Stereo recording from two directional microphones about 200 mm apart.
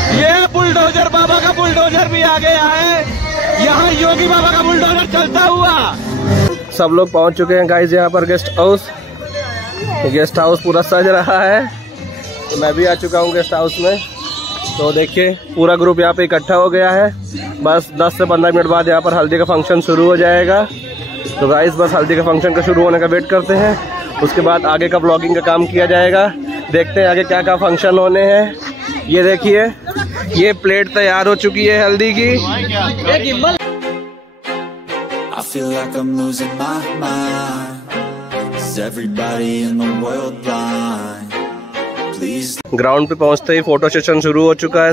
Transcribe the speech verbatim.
ये बुलडोजर बाबा का बुलडोजर भी आ गया है। यहाँ योगी बाबा का बुलडोजर चलता हुआ। सब लोग पहुंच चुके हैं गाइस यहाँ पर गेस्ट हाउस। गेस्ट हाउस पूरा सज रहा है, तो मैं भी आ चुका हूँ गेस्ट हाउस में। तो देखिए पूरा ग्रुप यहाँ पे इकट्ठा हो गया है। बस दस से पंद्रह मिनट बाद यहाँ पर हल्दी का फंक्शन शुरू हो जाएगा। तो गाइस बस हल्दी के फंक्शन का शुरू होने का वेट करते हैं, उसके बाद आगे का ब्लॉगिंग का काम किया जाएगा। देखते हैं आगे क्या क्या फंक्शन होने हैं। ये देखिए ये प्लेट तैयार हो चुकी है हल्दी की। I feel like I'm losing my mind. Is everybody in the world blind? Please. Ground पे पहुंचते ही फोटो सेशन शुरू हो चुका है।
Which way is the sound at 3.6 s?
20° right (ahead or behind).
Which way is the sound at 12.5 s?
15° left (ahead or behind).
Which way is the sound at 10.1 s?
15° right (ahead or behind).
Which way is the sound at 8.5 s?
Centre (ahead or behind).